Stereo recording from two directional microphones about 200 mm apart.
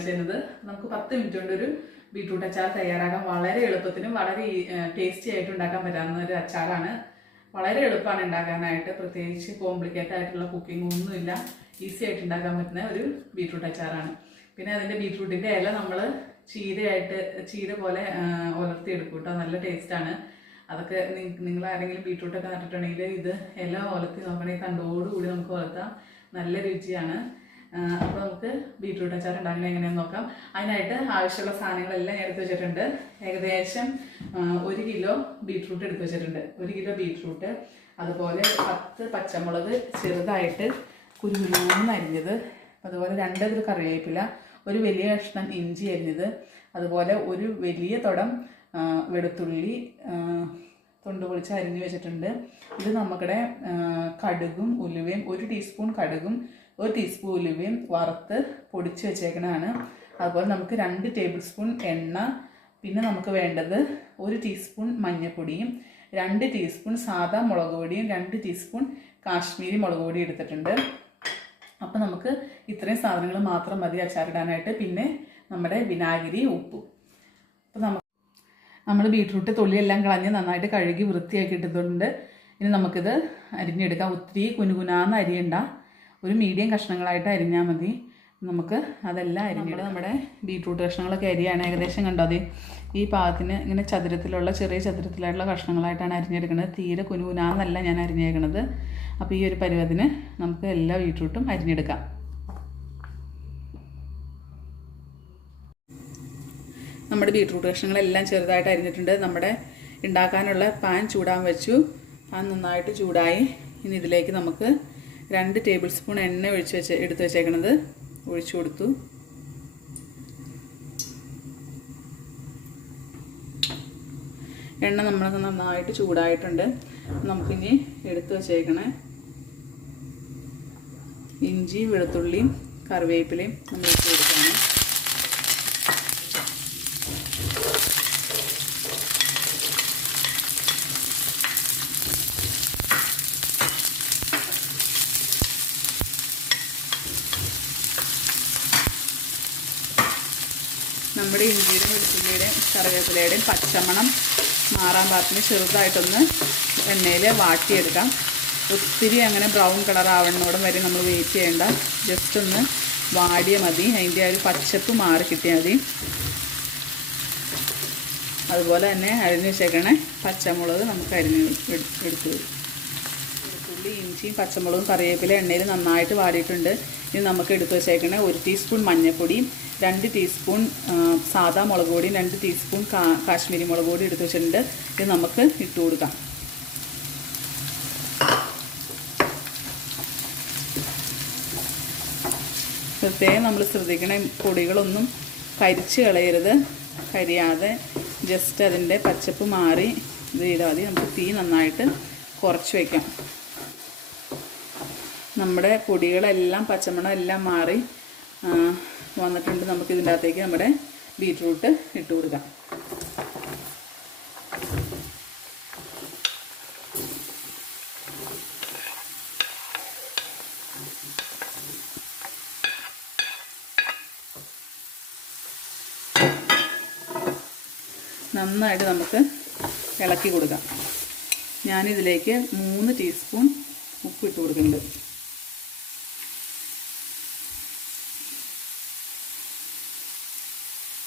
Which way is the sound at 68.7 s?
10° right (ahead or behind).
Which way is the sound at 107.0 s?
55° left (ahead or behind).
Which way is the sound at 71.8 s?
10° right (ahead or behind).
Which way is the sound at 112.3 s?
65° left (ahead or behind).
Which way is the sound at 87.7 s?
15° right (ahead or behind).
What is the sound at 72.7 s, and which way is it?
A woman's voice, 10° right (ahead or behind).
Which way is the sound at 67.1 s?
10° right (ahead or behind).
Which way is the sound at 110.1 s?
55° left (ahead or behind).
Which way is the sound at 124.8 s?
60° left (ahead or behind).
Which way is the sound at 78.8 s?
15° right (ahead or behind).